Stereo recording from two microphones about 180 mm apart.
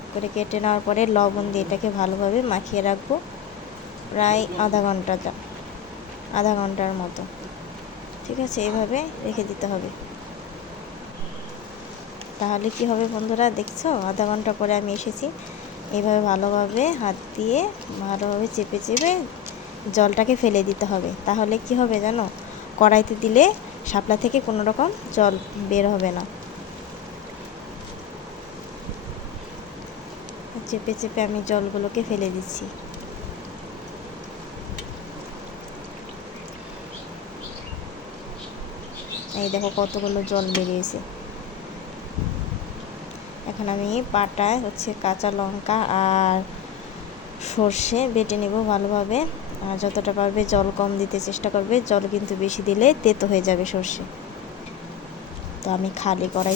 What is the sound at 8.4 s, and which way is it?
Speech, 40° left (ahead or behind).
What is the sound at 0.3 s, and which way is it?
Speech, 35° left (ahead or behind).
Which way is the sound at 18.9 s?
40° left (ahead or behind).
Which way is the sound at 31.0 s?
40° left (ahead or behind).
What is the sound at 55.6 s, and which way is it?
A woman's voice, 40° left (ahead or behind).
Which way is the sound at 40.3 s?
40° left (ahead or behind).